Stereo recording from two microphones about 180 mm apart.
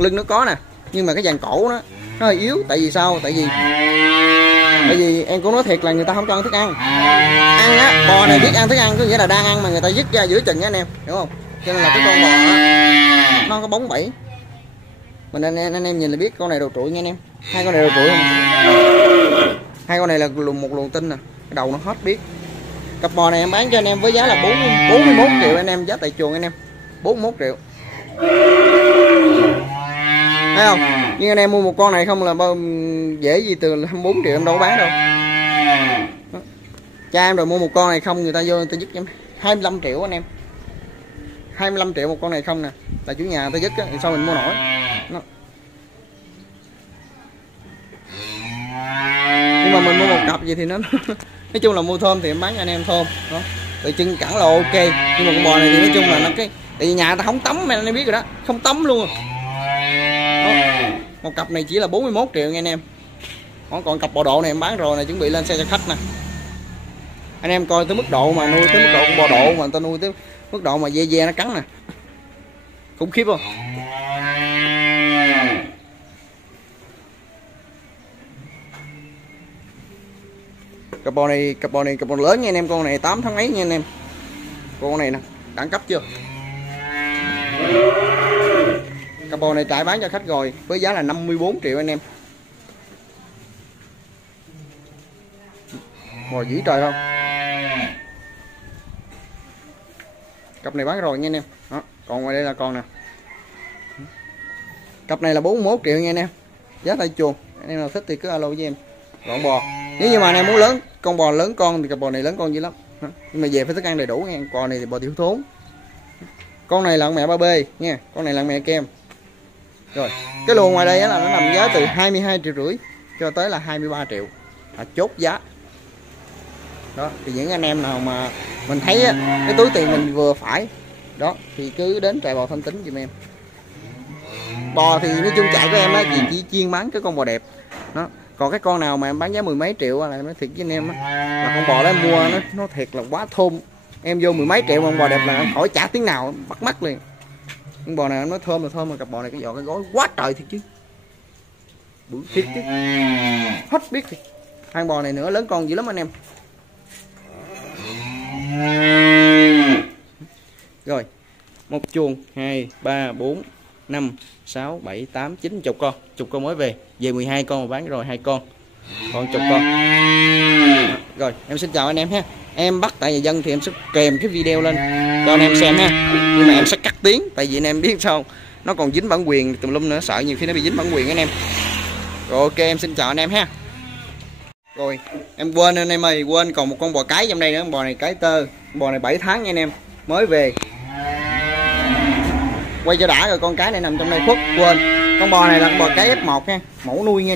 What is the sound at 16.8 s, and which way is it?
Speech, 35° left (ahead or behind).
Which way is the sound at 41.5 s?
20° left (ahead or behind).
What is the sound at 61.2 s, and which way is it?
Speech, 5° right (ahead or behind).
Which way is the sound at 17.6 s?
20° left (ahead or behind).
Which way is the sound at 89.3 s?
15° left (ahead or behind).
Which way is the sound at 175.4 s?
Centre (ahead or behind).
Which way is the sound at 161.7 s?
Centre (ahead or behind).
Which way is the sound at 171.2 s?
5° right (ahead or behind).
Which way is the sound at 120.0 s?
15° left (ahead or behind).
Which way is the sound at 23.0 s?
20° left (ahead or behind).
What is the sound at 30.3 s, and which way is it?
Cattle, 20° left (ahead or behind).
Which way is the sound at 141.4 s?
10° left (ahead or behind).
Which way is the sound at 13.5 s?
30° left (ahead or behind).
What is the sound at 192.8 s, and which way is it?
A man's voice, 10° left (ahead or behind).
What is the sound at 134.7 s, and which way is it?
Speech, 15° left (ahead or behind).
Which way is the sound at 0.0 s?
10° left (ahead or behind).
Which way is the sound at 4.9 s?
25° left (ahead or behind).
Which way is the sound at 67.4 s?
5° right (ahead or behind).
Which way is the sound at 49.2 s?
5° right (ahead or behind).